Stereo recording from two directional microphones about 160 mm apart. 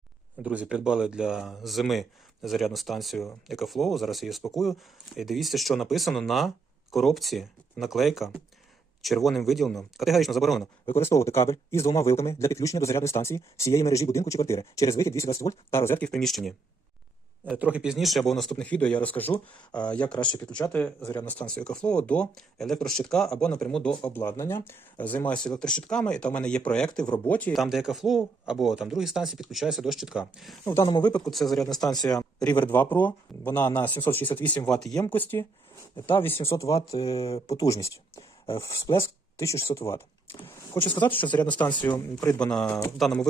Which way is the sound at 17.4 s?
10° right (ahead or behind).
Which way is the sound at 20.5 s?
5° left (ahead or behind).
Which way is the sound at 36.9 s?
35° left (ahead or behind).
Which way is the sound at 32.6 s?
10° left (ahead or behind).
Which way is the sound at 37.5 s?
20° left (ahead or behind).